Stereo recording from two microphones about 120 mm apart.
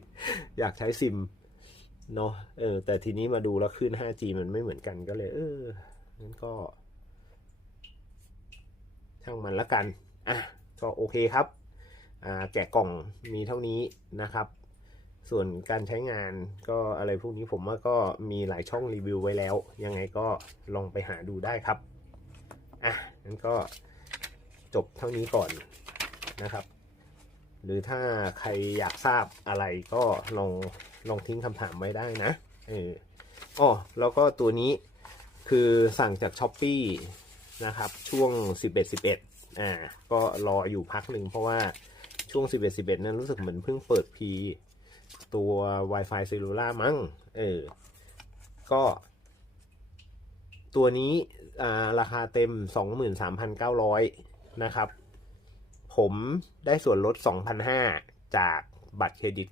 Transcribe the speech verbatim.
อยากใช้ซิมเนาะเออแต่ทีนี้มาดูแล้วคลื่น ห้าจี มันไม่เหมือนกันก็เลยเอองั้นก็ช่างมันละกันอ่ะก็โอเคครับอ่าแกะกล่องมีเท่านี้นะครับส่วนการใช้งานก็อะไรพวกนี้ผมว่าก็มีหลายช่องรีวิวไว้แล้วยังไงก็ลองไปหาดูได้ครับอ่ะงั้นก็จบเท่านี้ก่อนนะครับหรือถ้าใครอยากทราบอะไรก็ลองลองทิ้งคำถามไว้ได้นะเอออ๋อแล้วก็ตัวนี้คือสั่งจาก Shopee นะครับช่วงสิบเอ็ด สิบเอ็ดอ่าก็รออยู่พักหนึ่งเพราะว่าช่วงสิบเอ็ด สิบเอ็ดนั้นรู้สึกเหมือนเพิ่งเปิดพีตัว Wi-Fi Cellular มั้งเออก็ตัวนี้อ่าราคาเต็ม สองหมื่นสามพันเก้าร้อย นะครับผมได้ส่วนลด สองพันห้าร้อย จากบัตรเครดิต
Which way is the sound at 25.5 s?
15° right (ahead or behind).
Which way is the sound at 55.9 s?
40° left (ahead or behind).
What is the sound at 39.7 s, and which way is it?
Speech, 35° left (ahead or behind).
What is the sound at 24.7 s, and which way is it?
Speech, 25° left (ahead or behind).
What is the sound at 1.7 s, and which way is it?
Speech, 55° left (ahead or behind).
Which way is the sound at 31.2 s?
35° left (ahead or behind).